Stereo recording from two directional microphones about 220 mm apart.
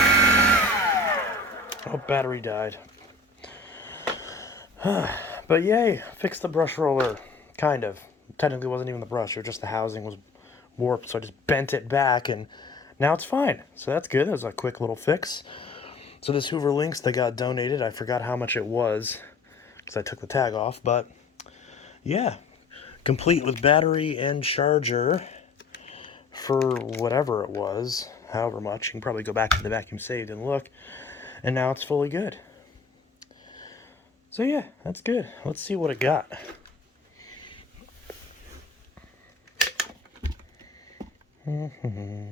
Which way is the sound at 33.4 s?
15° left (ahead or behind).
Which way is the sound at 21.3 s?
30° left (ahead or behind).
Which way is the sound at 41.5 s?
10° left (ahead or behind).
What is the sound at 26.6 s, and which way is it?
Speech, 5° left (ahead or behind).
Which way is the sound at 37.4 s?
20° left (ahead or behind).